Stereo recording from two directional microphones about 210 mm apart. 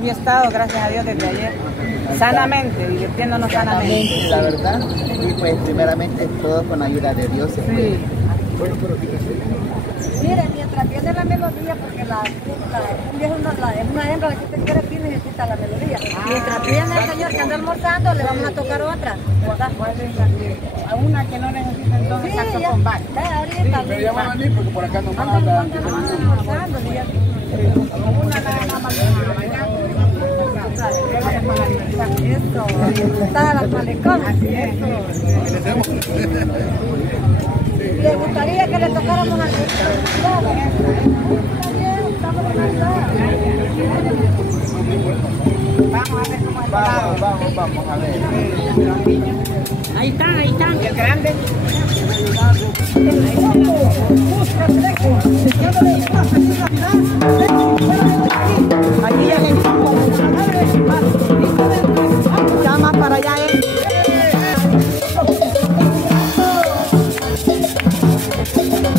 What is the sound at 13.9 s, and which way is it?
Speech, centre (ahead or behind).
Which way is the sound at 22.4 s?
Centre (ahead or behind).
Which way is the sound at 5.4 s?
15° left (ahead or behind).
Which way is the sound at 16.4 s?
Centre (ahead or behind).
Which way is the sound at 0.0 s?
15° right (ahead or behind).